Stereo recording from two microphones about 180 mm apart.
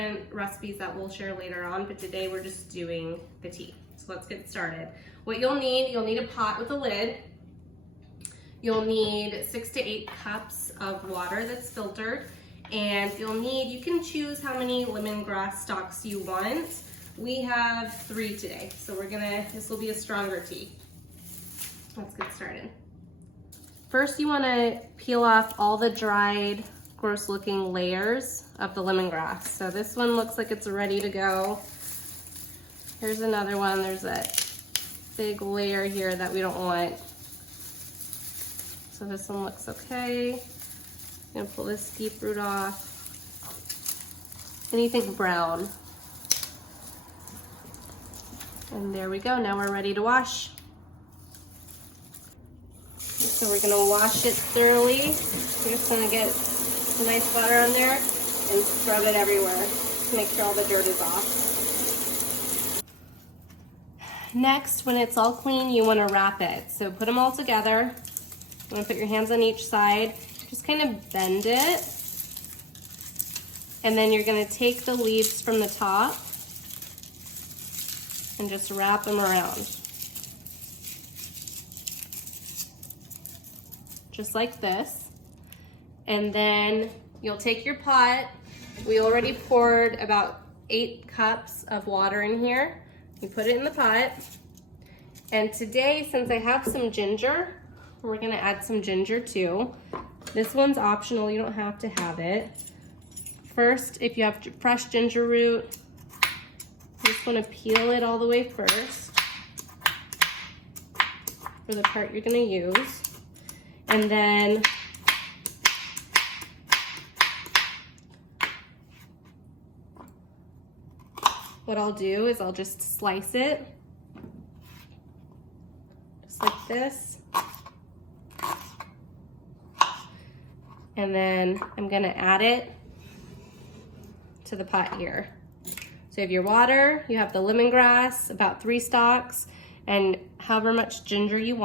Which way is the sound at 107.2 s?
40° left (ahead or behind).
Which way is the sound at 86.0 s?
35° left (ahead or behind).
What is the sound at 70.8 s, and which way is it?
Speech, 35° left (ahead or behind).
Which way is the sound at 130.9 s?
45° left (ahead or behind).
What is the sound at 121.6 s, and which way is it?
Speech, 45° left (ahead or behind).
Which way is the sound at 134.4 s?
45° left (ahead or behind).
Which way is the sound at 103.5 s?
45° left (ahead or behind).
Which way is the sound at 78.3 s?
35° left (ahead or behind).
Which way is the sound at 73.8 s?
40° left (ahead or behind).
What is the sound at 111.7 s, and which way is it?
Speech, 45° left (ahead or behind).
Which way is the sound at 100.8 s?
40° left (ahead or behind).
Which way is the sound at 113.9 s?
40° left (ahead or behind).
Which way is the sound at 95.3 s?
55° left (ahead or behind).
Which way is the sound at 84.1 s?
35° left (ahead or behind).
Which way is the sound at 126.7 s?
50° left (ahead or behind).